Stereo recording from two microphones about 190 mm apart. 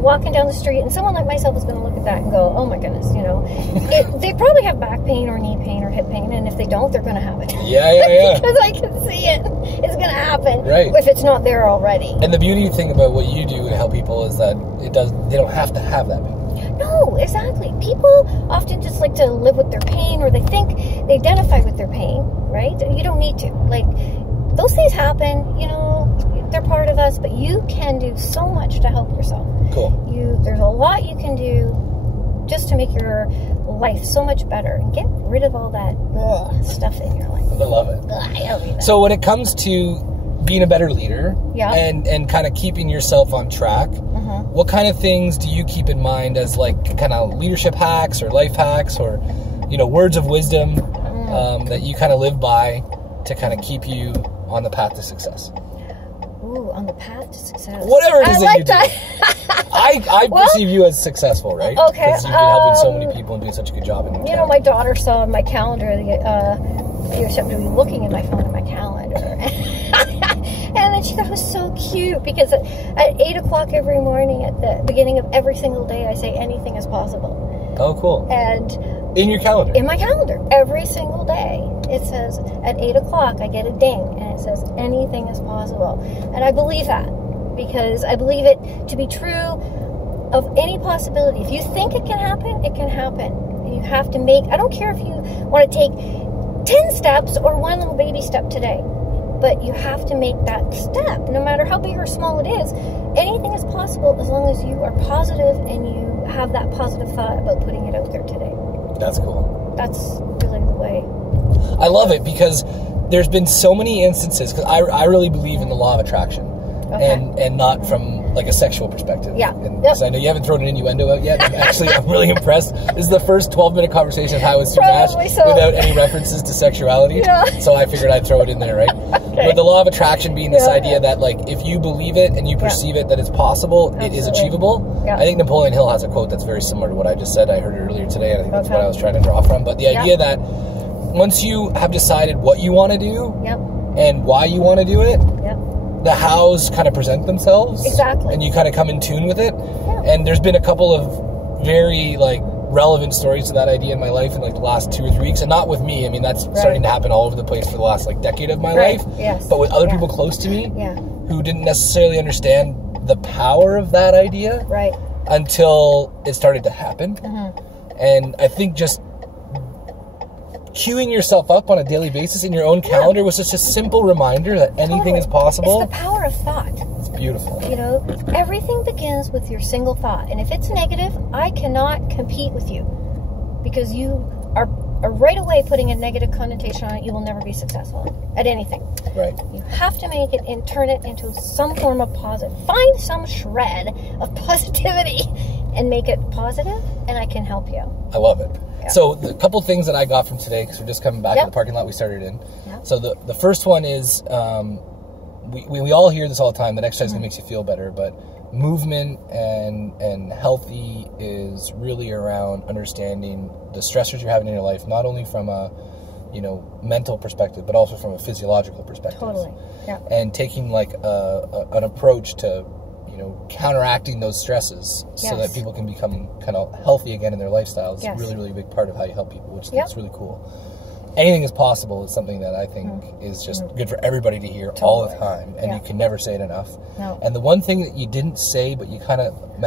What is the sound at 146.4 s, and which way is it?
Speech, 30° right (ahead or behind).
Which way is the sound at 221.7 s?
25° right (ahead or behind).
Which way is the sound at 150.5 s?
30° right (ahead or behind).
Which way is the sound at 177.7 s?
10° left (ahead or behind).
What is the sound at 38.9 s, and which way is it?
Speech, 30° right (ahead or behind).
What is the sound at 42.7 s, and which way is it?
Speech, 30° right (ahead or behind).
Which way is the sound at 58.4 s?
5° left (ahead or behind).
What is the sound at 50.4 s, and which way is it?
Speech, 25° right (ahead or behind).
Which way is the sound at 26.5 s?
10° left (ahead or behind).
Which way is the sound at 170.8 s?
25° right (ahead or behind).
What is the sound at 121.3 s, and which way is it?
Speech, 10° left (ahead or behind).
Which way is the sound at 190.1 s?
10° left (ahead or behind).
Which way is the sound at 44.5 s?
30° right (ahead or behind).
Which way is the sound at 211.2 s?
20° right (ahead or behind).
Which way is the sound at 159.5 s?
30° right (ahead or behind).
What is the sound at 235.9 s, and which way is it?
Speech, 20° right (ahead or behind).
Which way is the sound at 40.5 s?
20° right (ahead or behind).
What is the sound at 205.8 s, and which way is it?
Speech, 20° right (ahead or behind).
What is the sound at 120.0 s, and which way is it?
Speech, 25° right (ahead or behind).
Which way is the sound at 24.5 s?
10° left (ahead or behind).